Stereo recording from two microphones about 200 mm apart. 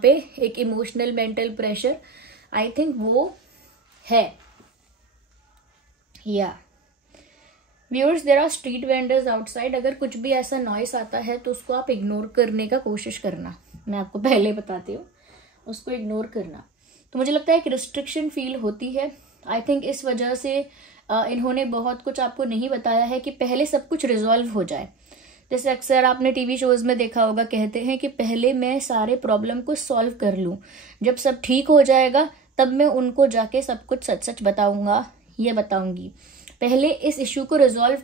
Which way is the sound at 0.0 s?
50° right (ahead or behind).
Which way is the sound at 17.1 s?
40° right (ahead or behind).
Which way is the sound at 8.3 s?
45° right (ahead or behind).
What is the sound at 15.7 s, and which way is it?
Speech, 5° right (ahead or behind).